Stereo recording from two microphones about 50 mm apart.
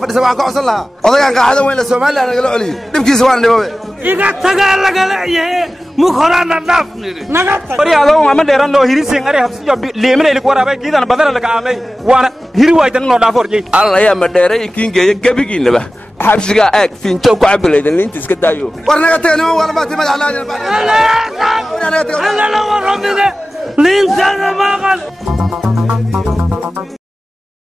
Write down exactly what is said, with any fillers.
فدسوا كوس الله أضيع قاعدة وين السومال أنا قالوا عليه نبكي سوان دبابة إيقا تقال قال إيه مخران النافني نقطة بري هذا ما من ديران لو هيري سينغري حبس جو ليمن اللي كورا بقى كذا أنا بدل لك عامي وأنا هيري وايد أنا نافور جي الله يا مديري كين جاي جابي نبه حبس جا أك فين شو قابل إذا اللي أنت سكتايو ورنا قتني ولا ما تمد على هذا لا لا لا ورنا لين سنة ما قال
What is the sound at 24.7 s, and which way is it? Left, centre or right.
Speech, centre.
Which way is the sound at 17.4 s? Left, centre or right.
Centre.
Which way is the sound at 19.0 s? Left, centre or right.
Left.